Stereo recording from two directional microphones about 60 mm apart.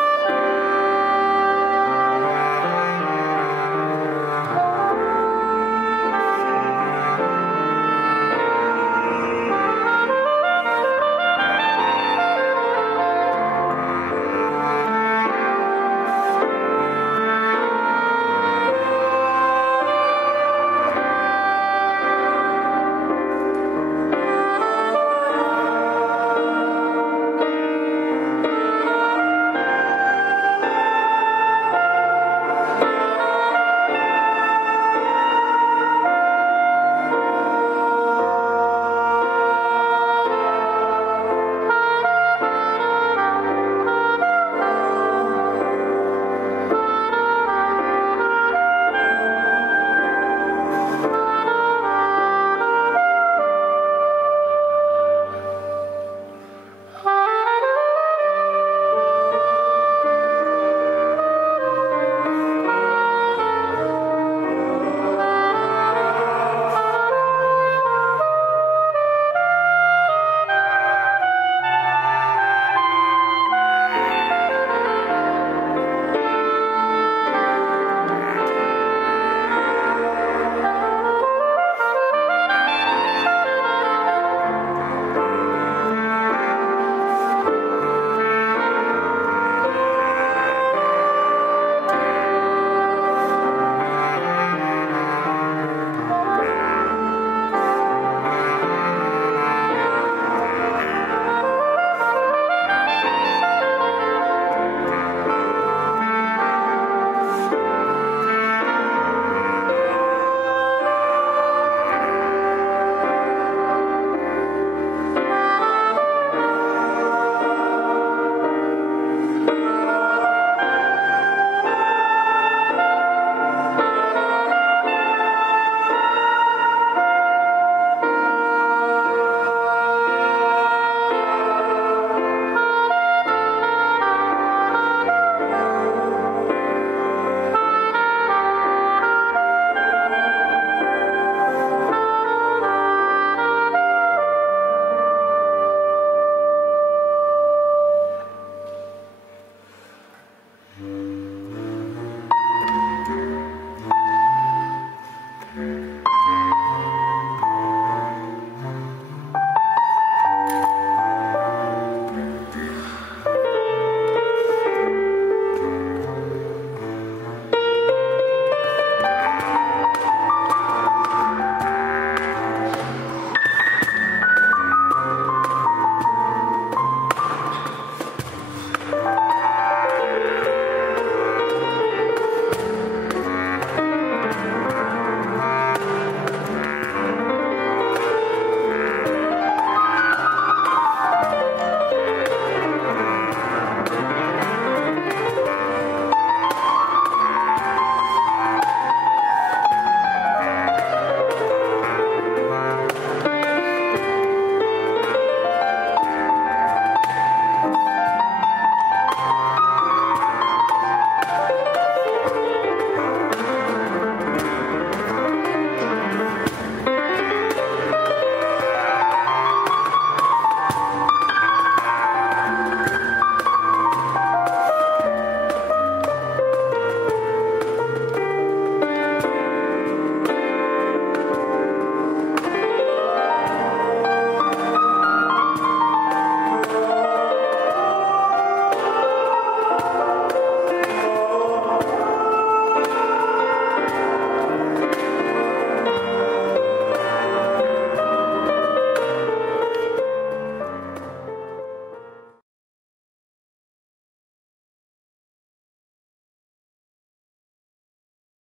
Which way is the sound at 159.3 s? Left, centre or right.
Left.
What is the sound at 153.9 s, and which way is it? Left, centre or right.
Music, left.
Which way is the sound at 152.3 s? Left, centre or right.
Left.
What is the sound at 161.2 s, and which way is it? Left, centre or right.
Music, left.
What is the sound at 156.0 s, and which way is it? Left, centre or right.
Music, left.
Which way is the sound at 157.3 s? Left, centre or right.
Left.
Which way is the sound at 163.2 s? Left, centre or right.
Left.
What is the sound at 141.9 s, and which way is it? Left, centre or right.
Music, centre.